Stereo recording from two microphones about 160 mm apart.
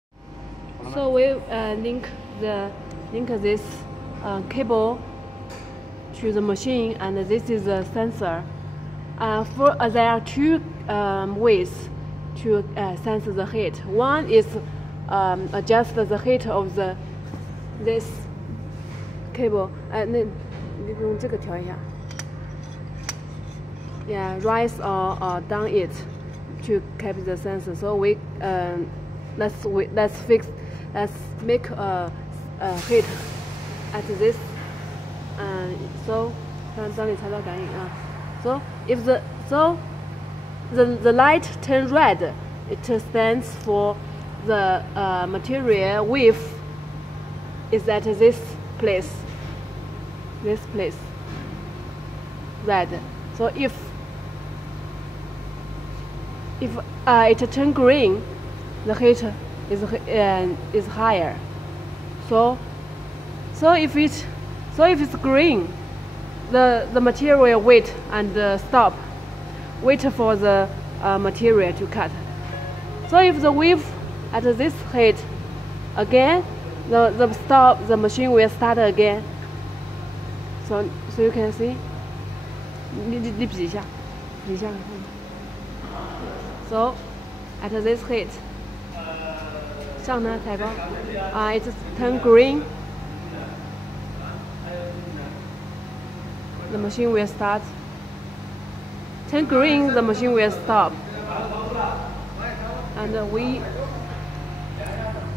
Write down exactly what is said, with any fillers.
So we uh, link the link this uh, cable to the machine, and this is a sensor. Uh, for uh, there are two um, ways to uh, sense the heat. One is um, adjust the heat of the this cable. Uh, yeah, rise or, or down it to keep the sensor. So we um, let's we, let's fix let's make a, a heat at this. Uh, so so if the so the the light turn red, it stands for the uh, material width is at this place. This place red. So if if uh, it turn green, the heat is uh, is higher. So so if it so if it's green, the the material wait and uh, stop, wait for the uh, material to cut. So if the wave at this heat again, the the stop the machine will start again. So so you can see. So at this heat, uh, it turn green. The machine will start. Turn green, the machine will stop. And uh, we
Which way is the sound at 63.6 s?
Centre (ahead or behind).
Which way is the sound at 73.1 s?
Centre (ahead or behind).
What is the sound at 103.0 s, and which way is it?
Speech, 10° right (ahead or behind).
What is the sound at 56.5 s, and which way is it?
Speech, centre (ahead or behind).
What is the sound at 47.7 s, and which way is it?
Speech, centre (ahead or behind).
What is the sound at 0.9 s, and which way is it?
Speech, centre (ahead or behind).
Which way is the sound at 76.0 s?
65° right (ahead or behind).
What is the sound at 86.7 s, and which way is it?
Speech, 5° right (ahead or behind).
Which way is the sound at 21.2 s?
20° left (ahead or behind).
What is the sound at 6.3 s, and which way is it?
Speech, centre (ahead or behind).